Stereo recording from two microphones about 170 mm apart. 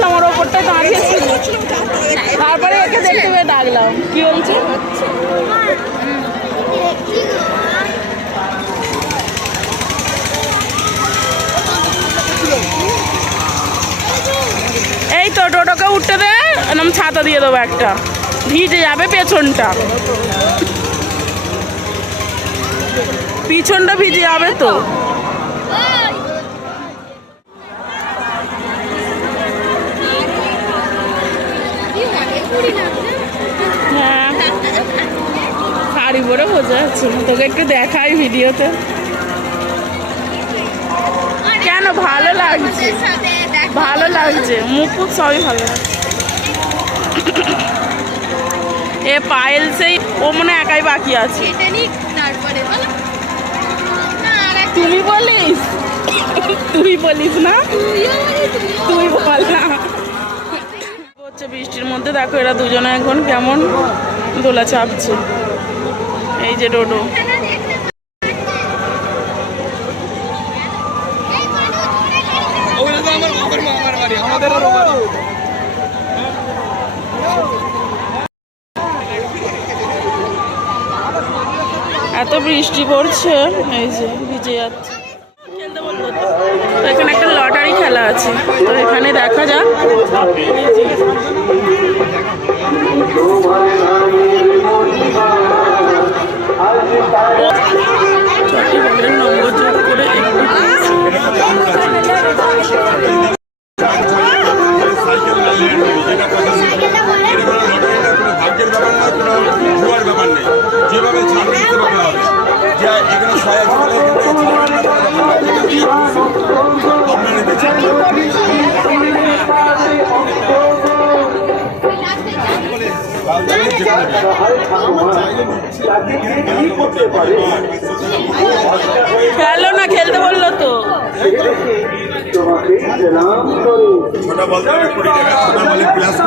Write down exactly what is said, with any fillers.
আমার ওপরটায় দাঁড়িয়েছিল, তারপরে ওকে দেখতে পেয়ে ডাকলাম। কি বলছে? এই তো টোটোকে উঠতে দে, এরকম ছাতা দিয়ে দেবো একটা, ভিজে যাবে পেছনটা, পিছনটা ভিজে যাবে তো। হ্যাঁ শাড়ি পরে বোঝা যাচ্ছে না, তোকে একটু দেখাই ভিডিওতে। কেন ভালো লাগছে? ভালো লাগছে, মুখ ফুক সবই ভালো লাগছে। এ পায়েল সেই ও মনে একাই বাকি আছে। তুমি বলিস? তুই বলিস না, তুই বল না। হচ্ছে বৃষ্টির মধ্যে দেখো এরা দুজনে এখন কেমন দোলা চাপছে। এই যে ডোডো, এত বৃষ্টি পড়ছে, এই যে ভিজে যাচ্ছে। তো এখানে একটা লটারি খেলা আছে, তো এখানে দেখা যাক। নম্বর যোগ করে যেভাবে ছাড় দিতে পারবে হবে যে এখানে ছয় খেলো না, খেলতে বললো তো। ছোটা বলতে কুড়ি টাকা, ছোটা বলে প্লাস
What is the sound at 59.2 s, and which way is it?
Speech, 65° right (ahead or behind).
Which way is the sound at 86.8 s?
5° right (ahead or behind).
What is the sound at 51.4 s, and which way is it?
Speech, 85° right.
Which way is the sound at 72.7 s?
90° right.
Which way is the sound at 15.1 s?
10° right (ahead or behind).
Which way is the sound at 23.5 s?
20° right (ahead or behind).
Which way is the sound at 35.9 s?
60° right (ahead or behind).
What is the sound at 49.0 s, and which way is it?
Speech, centre (ahead or behind).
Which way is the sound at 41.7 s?
15° right (ahead or behind).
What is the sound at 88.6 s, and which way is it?
Speech, 20° right (ahead or behind).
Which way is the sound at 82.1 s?
5° right (ahead or behind).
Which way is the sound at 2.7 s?
70° right (ahead or behind).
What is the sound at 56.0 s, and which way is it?
Speech, 50° right (ahead or behind).